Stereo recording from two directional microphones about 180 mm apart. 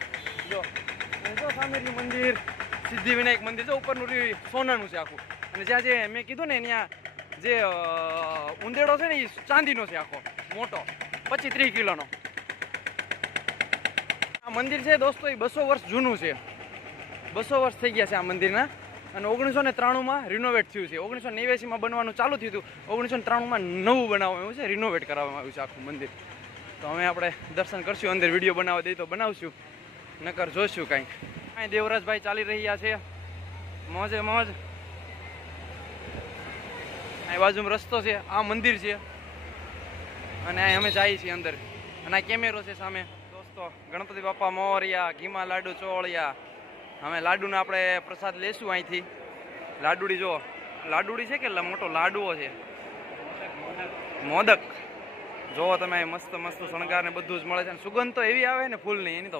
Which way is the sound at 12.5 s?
70° right (ahead or behind).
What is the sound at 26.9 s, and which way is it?
Speech, 5° left (ahead or behind).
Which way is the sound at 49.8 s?
10° right (ahead or behind).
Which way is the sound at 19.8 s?
10° left (ahead or behind).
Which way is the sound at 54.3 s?
5° right (ahead or behind).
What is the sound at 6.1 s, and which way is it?
Speech, 10° left (ahead or behind).